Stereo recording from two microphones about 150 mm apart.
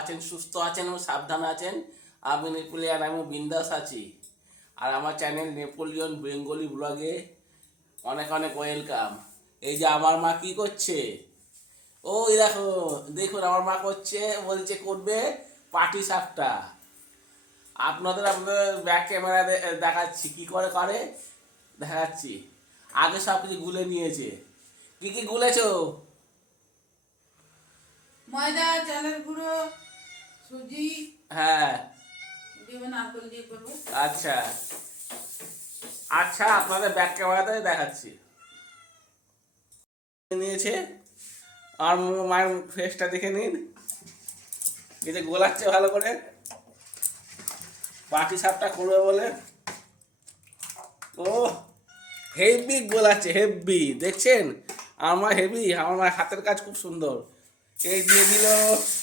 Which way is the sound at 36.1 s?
15° right (ahead or behind).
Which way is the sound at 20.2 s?
25° right (ahead or behind).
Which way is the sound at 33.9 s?
20° right (ahead or behind).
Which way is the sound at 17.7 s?
25° right (ahead or behind).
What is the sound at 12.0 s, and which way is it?
A man's voice, 35° right (ahead or behind).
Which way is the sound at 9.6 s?
40° right (ahead or behind).